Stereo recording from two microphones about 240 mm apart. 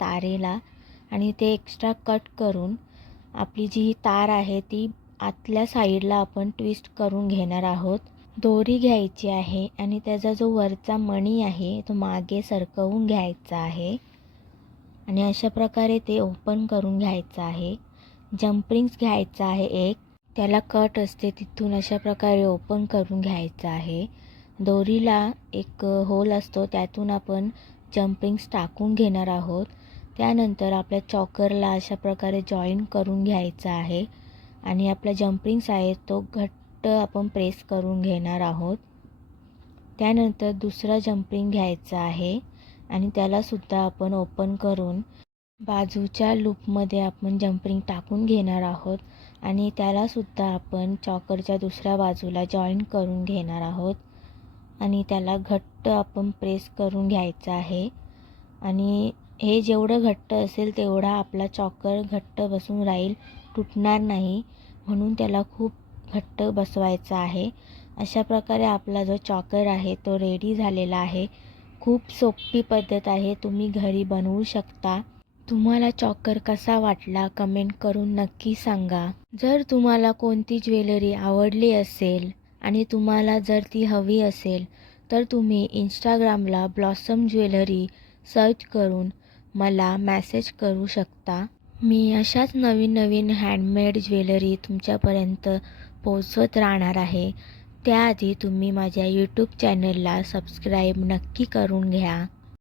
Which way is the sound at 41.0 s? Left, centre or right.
Left.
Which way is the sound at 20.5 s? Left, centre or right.
Left.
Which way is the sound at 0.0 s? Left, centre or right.
Left.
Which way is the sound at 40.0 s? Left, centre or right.
Left.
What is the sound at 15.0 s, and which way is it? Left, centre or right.
Speech, left.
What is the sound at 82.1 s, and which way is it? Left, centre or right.
Speech, left.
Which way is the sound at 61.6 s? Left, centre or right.
Left.